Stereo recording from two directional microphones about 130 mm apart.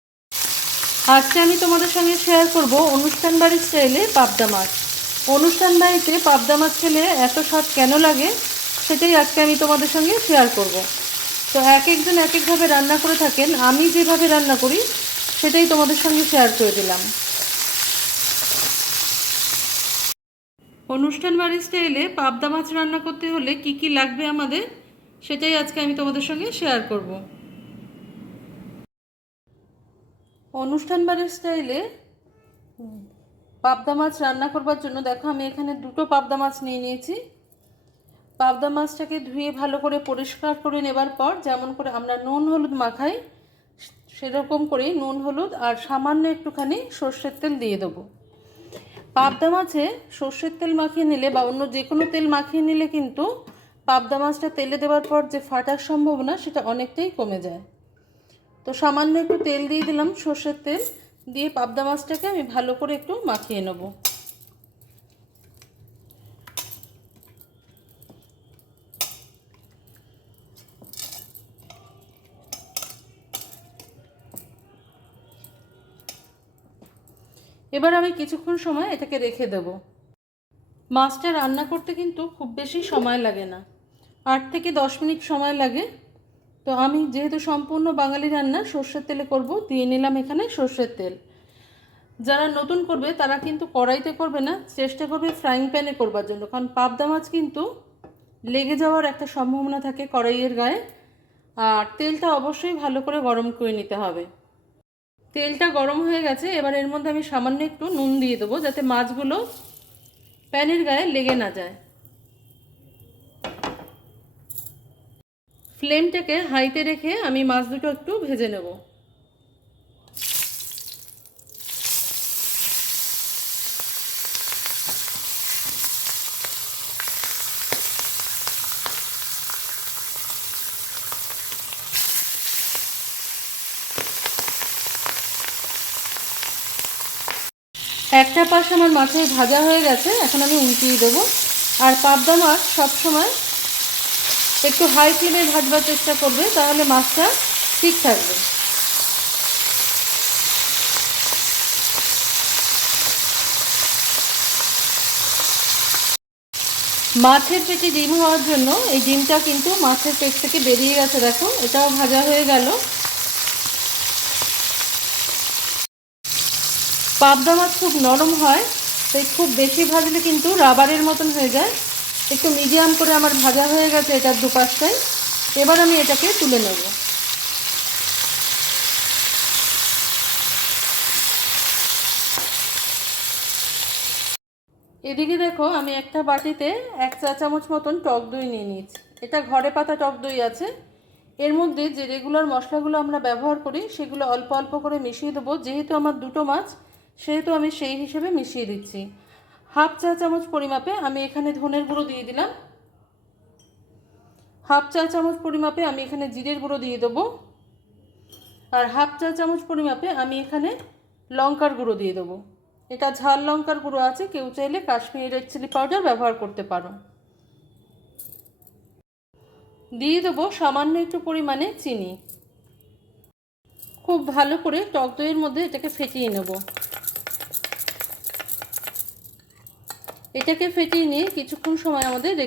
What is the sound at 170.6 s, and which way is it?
Frying, 20° right (ahead or behind).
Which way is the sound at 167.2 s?
Centre (ahead or behind).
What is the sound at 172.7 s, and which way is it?
Frying, 30° right (ahead or behind).